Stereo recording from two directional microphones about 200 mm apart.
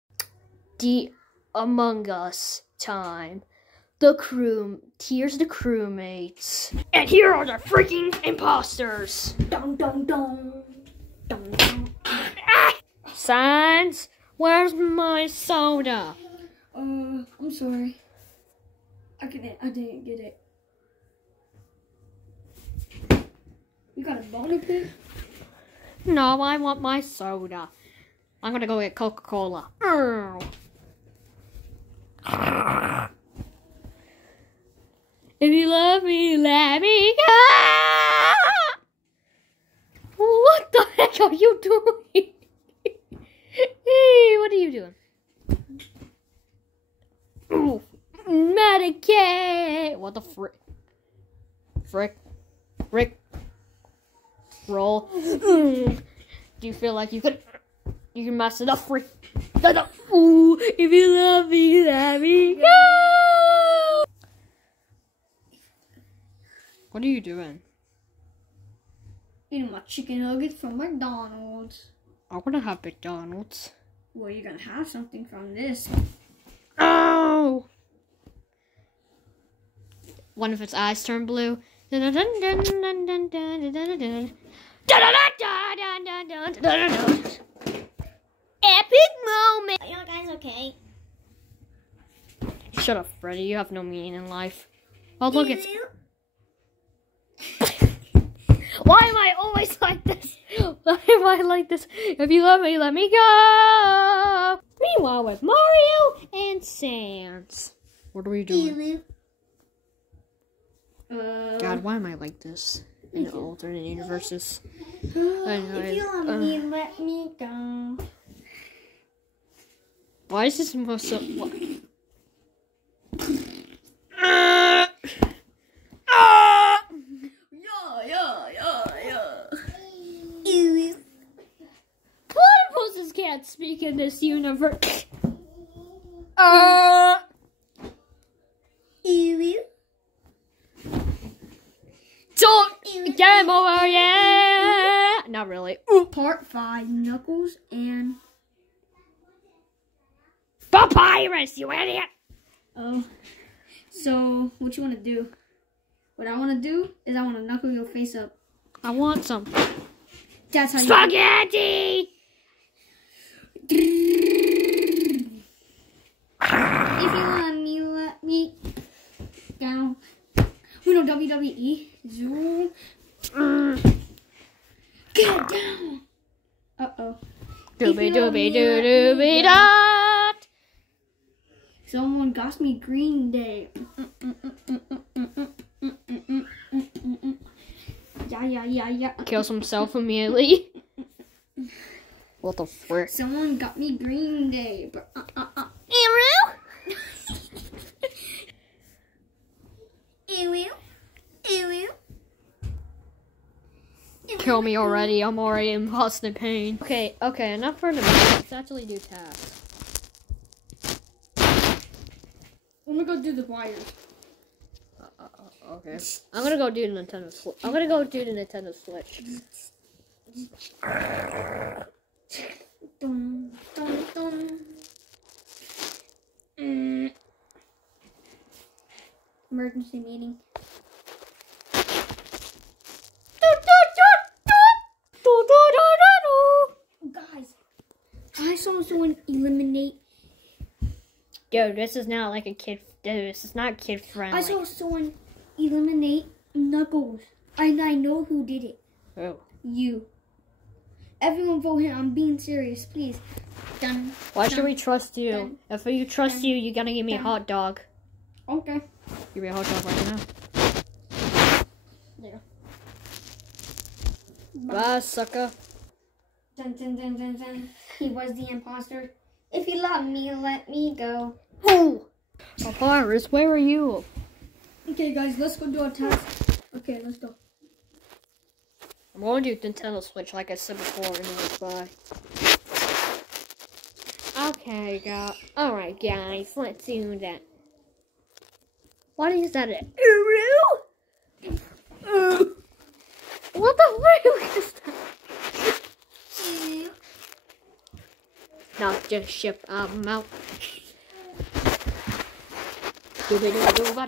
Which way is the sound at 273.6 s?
10° left (ahead or behind).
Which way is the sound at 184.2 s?
50° right (ahead or behind).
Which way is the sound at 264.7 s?
10° right (ahead or behind).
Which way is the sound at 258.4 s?
35° right (ahead or behind).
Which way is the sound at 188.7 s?
25° right (ahead or behind).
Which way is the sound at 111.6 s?
10° right (ahead or behind).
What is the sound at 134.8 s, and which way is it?
Beatboxing, 35° left (ahead or behind).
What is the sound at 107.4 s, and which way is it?
Speech, 10° right (ahead or behind).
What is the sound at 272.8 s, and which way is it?
Speech, 15° left (ahead or behind).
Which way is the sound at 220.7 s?
15° right (ahead or behind).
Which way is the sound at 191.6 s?
50° right (ahead or behind).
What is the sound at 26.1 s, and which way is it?
Speech, 5° right (ahead or behind).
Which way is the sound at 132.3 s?
25° left (ahead or behind).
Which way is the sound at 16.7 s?
45° right (ahead or behind).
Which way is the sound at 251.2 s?
45° right (ahead or behind).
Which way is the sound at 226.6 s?
50° right (ahead or behind).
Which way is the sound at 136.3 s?
25° left (ahead or behind).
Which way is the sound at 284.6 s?
10° right (ahead or behind).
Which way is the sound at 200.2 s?
45° right (ahead or behind).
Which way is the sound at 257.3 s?
5° left (ahead or behind).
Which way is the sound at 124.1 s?
5° right (ahead or behind).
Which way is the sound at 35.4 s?
10° right (ahead or behind).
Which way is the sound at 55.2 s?
20° right (ahead or behind).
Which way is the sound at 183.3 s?
35° right (ahead or behind).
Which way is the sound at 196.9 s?
55° right (ahead or behind).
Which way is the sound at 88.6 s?
5° left (ahead or behind).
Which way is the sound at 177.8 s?
10° right (ahead or behind).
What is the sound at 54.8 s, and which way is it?
Speech, 5° right (ahead or behind).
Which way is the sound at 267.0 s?
25° right (ahead or behind).